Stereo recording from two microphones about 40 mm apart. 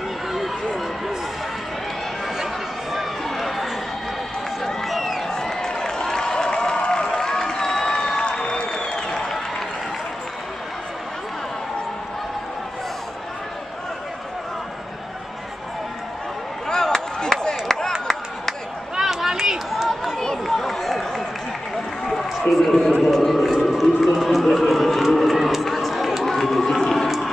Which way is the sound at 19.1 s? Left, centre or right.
Centre.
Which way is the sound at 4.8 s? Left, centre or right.
Centre.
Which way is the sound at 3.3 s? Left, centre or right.
Centre.